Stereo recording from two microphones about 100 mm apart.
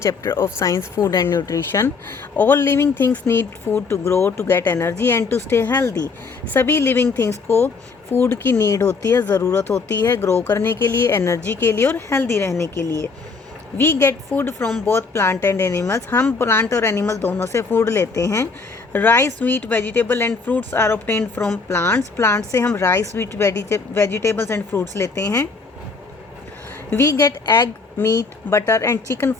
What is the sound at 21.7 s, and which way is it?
Speech, 25° left (ahead or behind).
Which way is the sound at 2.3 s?
20° left (ahead or behind).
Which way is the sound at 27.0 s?
30° left (ahead or behind).